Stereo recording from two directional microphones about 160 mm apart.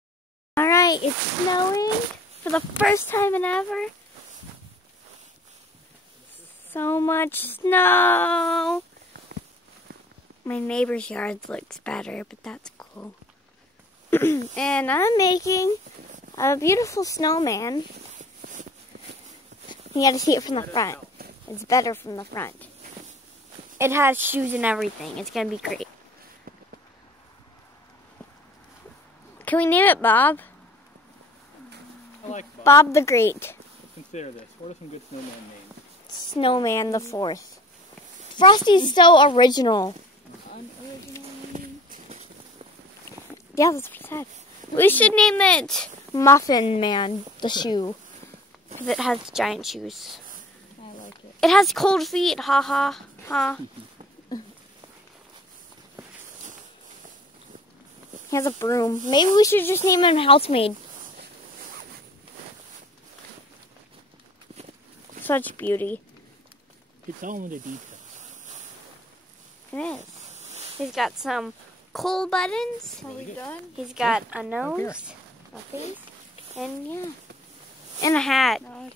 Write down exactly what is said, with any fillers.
Alright, it's snowing for the first time in ever. So much snow. My neighbor's yard looks better, but that's cool. And I'm making a beautiful snowman. You gotta see it from the front. It's better from the front. It has shoes and everything. It's gonna be great. Can we name it Bob? I like Bob. Bob the Great. Consider this. What are some good snowman names? Snowman the Fourth. Frosty's so original. Unoriginal name? Yeah, that's what it said. We should name it Muffin Man, the shoe. Because it has giant shoes. I like it. It has cold feet, ha ha ha. He has a broom. Maybe we should just name him Housemaid. Such beauty. It's all in the details. It is. He's got some coal buttons. Are we done? He's got a nose, a face, and yeah, and a hat. No,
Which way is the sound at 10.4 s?
5° left (ahead or behind).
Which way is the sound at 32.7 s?
20° left (ahead or behind).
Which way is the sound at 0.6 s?
20° left (ahead or behind).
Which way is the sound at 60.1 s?
35° left (ahead or behind).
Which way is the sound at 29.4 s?
10° left (ahead or behind).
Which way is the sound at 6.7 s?
15° left (ahead or behind).